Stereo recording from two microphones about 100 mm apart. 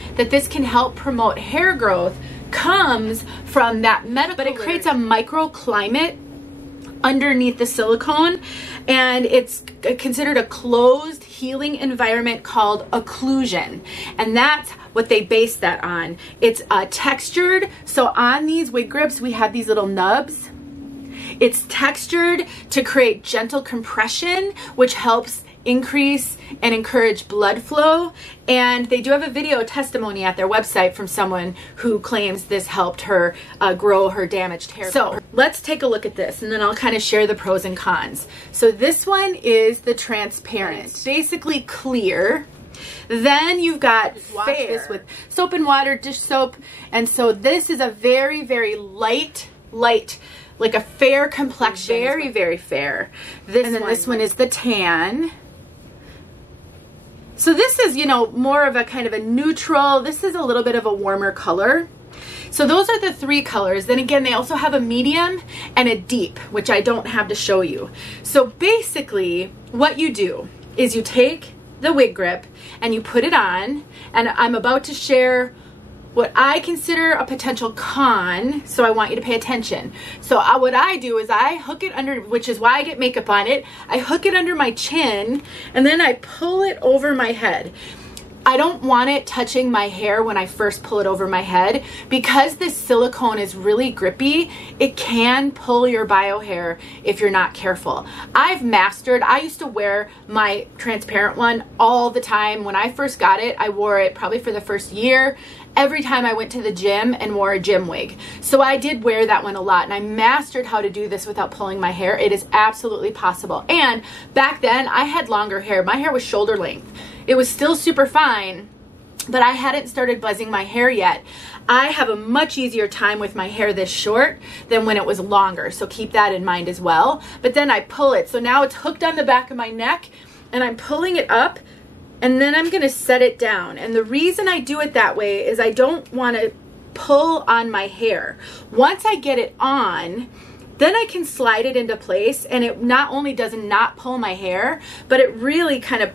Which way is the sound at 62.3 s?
10° right (ahead or behind).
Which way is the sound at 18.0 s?
20° right (ahead or behind).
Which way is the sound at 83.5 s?
5° right (ahead or behind).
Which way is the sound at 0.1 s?
Centre (ahead or behind).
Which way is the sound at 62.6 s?
5° right (ahead or behind).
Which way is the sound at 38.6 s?
15° right (ahead or behind).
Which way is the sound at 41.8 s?
5° right (ahead or behind).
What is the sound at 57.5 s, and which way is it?
A woman's voice, 15° right (ahead or behind).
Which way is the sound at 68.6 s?
5° right (ahead or behind).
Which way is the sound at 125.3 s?
Centre (ahead or behind).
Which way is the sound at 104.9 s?
5° right (ahead or behind).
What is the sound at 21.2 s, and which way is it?
A woman's voice, 15° right (ahead or behind).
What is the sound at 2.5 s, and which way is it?
A woman's voice, 10° right (ahead or behind).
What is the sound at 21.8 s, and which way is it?
A woman's voice, centre (ahead or behind).